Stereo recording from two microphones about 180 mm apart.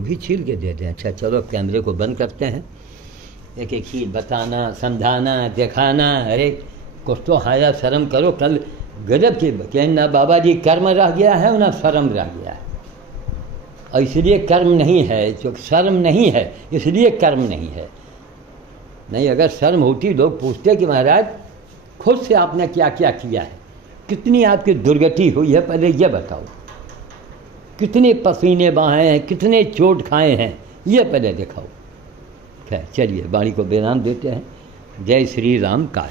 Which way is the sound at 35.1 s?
50° right (ahead or behind).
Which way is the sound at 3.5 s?
45° right (ahead or behind).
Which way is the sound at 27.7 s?
40° right (ahead or behind).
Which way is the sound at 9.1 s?
55° right (ahead or behind).